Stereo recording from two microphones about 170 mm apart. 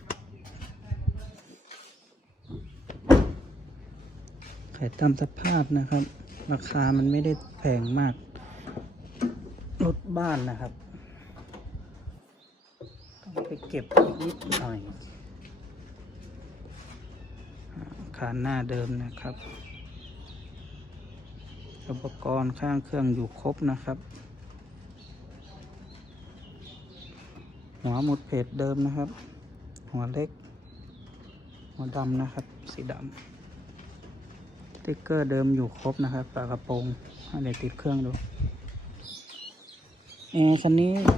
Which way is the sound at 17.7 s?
Centre (ahead or behind).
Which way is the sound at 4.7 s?
55° right (ahead or behind).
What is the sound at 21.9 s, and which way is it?
Speech, 10° right (ahead or behind).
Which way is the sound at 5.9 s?
55° left (ahead or behind).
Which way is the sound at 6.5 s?
65° right (ahead or behind).